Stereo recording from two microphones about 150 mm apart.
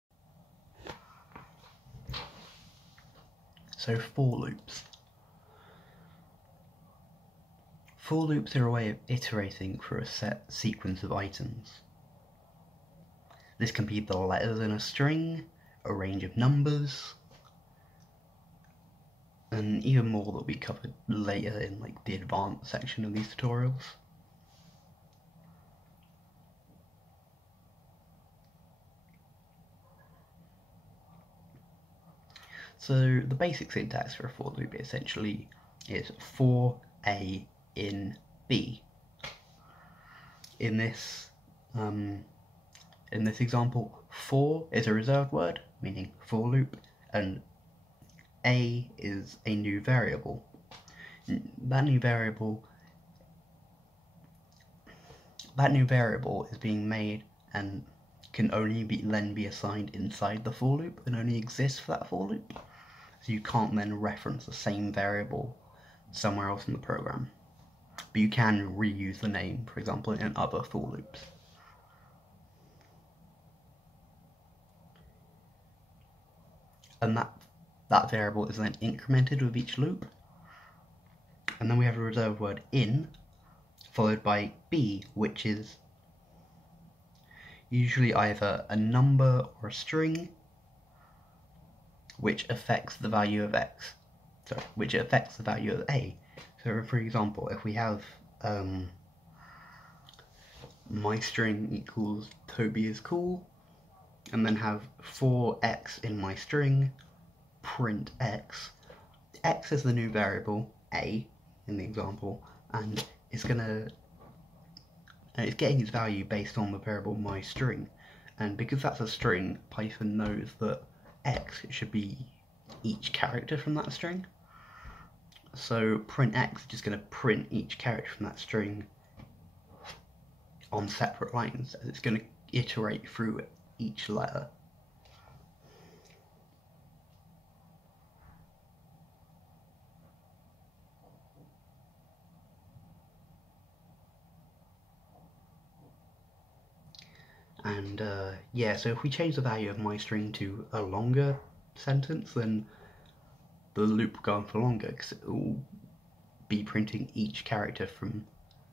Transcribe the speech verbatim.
So for loops. For loops are a way of iterating through a set sequence of items. This can be the letters in a string, a range of numbers, and even more that will be covered later in like the advanced section of these tutorials. So the basic syntax for a for loop essentially is for A in B. In this um, in this example, for is a reserved word, meaning for loop, and A is a new variable. That new variable that new variable is being made and can only be then be assigned inside the for loop and only exists for that for loop. So you can't then reference the same variable somewhere else in the program. But you can reuse the name, for example, in other for loops. And that, that variable is then incremented with each loop. And then we have a reserved word in, followed by B, which is usually either a number or a string, which affects the value of x. Sorry, which affects the value of A. So for example, if we have um, my string equals Toby is cool, and then have for x in my string, print x, x is the new variable, A, in the example, and it's gonna and it's getting its value based on the variable my string. And because that's a string, Python knows that x should be each character from that string. So print x is just going to print each character from that string on separate lines, as it's going to iterate through each letter. And uh, yeah, so if we change the value of my string to a longer sentence, then the loop will go on for longer, because it will be printing each character from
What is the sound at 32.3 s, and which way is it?
Speech, centre (ahead or behind).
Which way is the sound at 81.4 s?
Centre (ahead or behind).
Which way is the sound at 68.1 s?
Centre (ahead or behind).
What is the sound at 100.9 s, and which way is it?
Speech, centre (ahead or behind).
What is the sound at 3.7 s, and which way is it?
Speech, 5° left (ahead or behind).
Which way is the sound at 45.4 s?
5° left (ahead or behind).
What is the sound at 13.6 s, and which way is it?
Speech, centre (ahead or behind).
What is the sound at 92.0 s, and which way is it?
Speech, 5° left (ahead or behind).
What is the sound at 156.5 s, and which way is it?
Speech, 5° left (ahead or behind).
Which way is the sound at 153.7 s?
Centre (ahead or behind).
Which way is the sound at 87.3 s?
Centre (ahead or behind).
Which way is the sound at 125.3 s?
Centre (ahead or behind).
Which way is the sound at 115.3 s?
5° left (ahead or behind).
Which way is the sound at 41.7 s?
Centre (ahead or behind).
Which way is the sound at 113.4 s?
Centre (ahead or behind).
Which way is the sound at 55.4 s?
Centre (ahead or behind).